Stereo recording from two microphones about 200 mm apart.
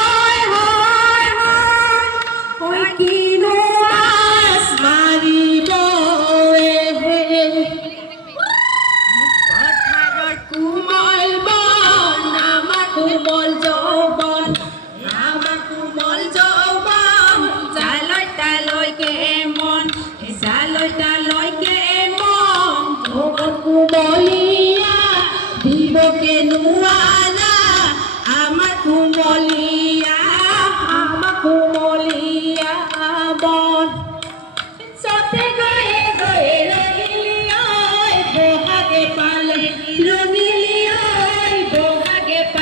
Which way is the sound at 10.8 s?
25° left (ahead or behind).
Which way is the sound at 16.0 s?
20° right (ahead or behind).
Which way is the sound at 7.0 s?
15° left (ahead or behind).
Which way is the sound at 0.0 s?
Centre (ahead or behind).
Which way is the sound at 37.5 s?
30° right (ahead or behind).